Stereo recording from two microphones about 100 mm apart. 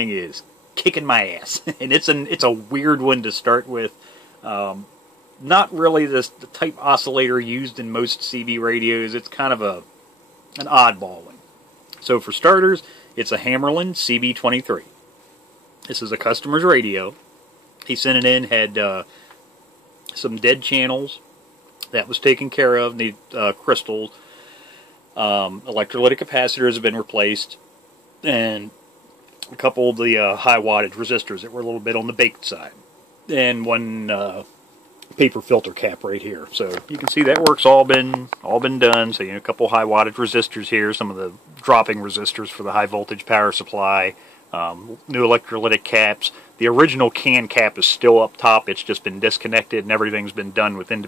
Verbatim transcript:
is kicking my ass, and it's an it's a weird one to start with. Um, not really this the type oscillator used in most C B radios. It's kind of a an oddball one. So for starters, it's a Hammarlund C B twenty-three. This is a customer's radio. He sent it in, had uh, some dead channels that was taken care of. The uh, crystals, um, electrolytic capacitors have been replaced, and a couple of the uh, high wattage resistors that were a little bit on the baked side, and one uh, paper filter cap right here. So you can see that work's all been all been done. So you know, a couple high wattage resistors here, some of the dropping resistors for the high voltage power supply, um, new electrolytic caps. The original can cap is still up top. It's just been disconnected, and everything's been done with individual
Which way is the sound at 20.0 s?
55° right (ahead or behind).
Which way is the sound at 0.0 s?
40° right (ahead or behind).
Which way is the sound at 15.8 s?
50° right (ahead or behind).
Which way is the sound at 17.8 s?
50° right (ahead or behind).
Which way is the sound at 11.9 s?
50° right (ahead or behind).